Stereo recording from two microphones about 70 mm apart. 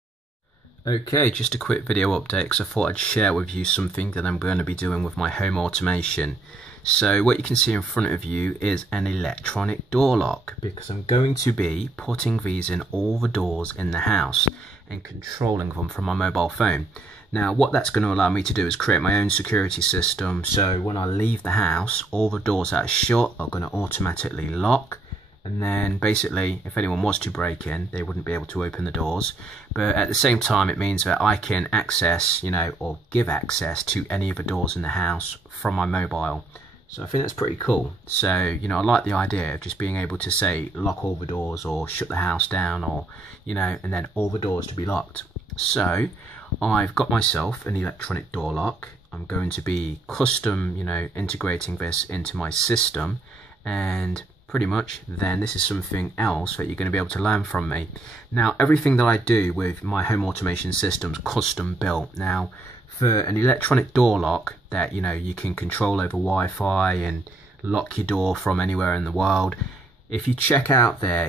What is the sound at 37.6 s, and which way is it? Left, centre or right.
Speech, left.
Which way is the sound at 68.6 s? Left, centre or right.
Left.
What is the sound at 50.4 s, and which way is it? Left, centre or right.
Speech, left.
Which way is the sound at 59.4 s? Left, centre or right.
Left.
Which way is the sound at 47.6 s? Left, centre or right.
Left.